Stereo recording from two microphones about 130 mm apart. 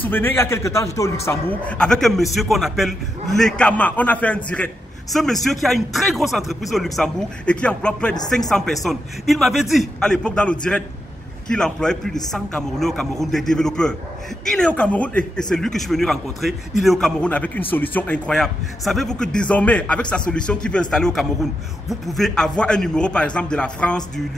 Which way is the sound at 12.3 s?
5° left (ahead or behind).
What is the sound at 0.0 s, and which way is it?
A man's voice, 15° left (ahead or behind).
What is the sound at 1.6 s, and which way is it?
A man's voice, 10° left (ahead or behind).